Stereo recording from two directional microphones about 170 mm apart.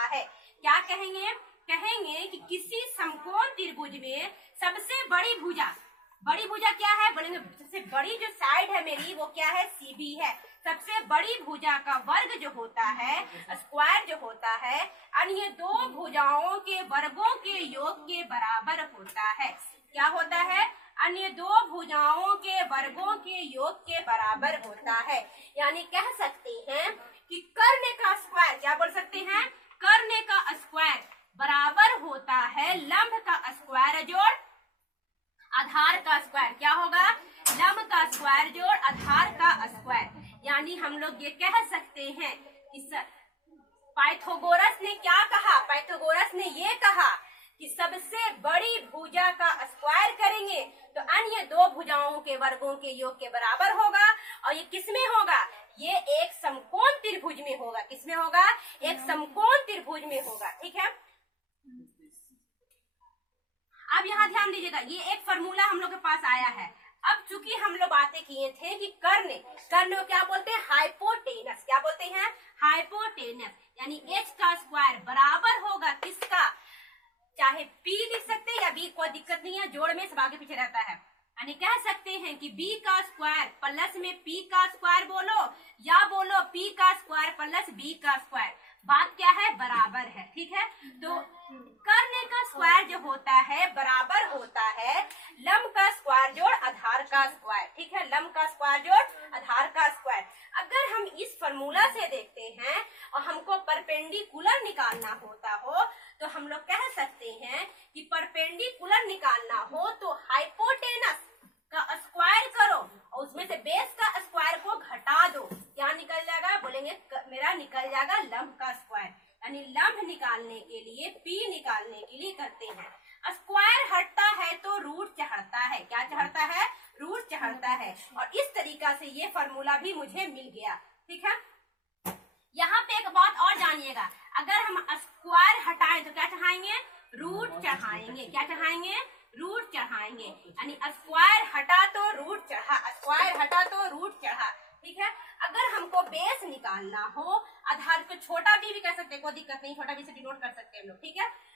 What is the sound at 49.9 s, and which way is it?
A woman's voice, 5° right (ahead or behind).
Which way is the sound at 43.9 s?
Centre (ahead or behind).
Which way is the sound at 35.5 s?
Centre (ahead or behind).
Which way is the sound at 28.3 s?
10° right (ahead or behind).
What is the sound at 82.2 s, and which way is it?
A woman's voice, centre (ahead or behind).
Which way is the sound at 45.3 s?
10° right (ahead or behind).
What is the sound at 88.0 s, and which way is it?
A woman's voice, centre (ahead or behind).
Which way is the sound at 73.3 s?
5° right (ahead or behind).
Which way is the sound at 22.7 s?
Centre (ahead or behind).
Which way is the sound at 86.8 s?
5° right (ahead or behind).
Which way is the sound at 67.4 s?
10° right (ahead or behind).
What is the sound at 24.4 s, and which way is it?
A woman's voice, 15° right (ahead or behind).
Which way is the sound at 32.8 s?
Centre (ahead or behind).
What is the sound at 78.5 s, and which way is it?
A woman's voice, 5° right (ahead or behind).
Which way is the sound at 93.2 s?
Centre (ahead or behind).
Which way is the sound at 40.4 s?
Centre (ahead or behind).